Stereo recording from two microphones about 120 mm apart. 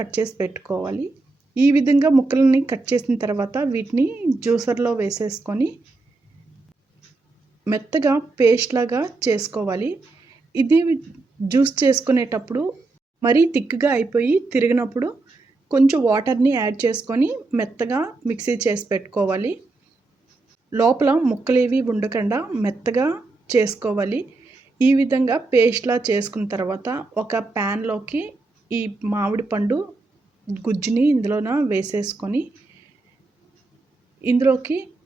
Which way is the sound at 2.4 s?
20° right (ahead or behind).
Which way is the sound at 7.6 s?
25° right (ahead or behind).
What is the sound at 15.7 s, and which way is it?
Speech, 5° right (ahead or behind).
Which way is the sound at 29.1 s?
20° right (ahead or behind).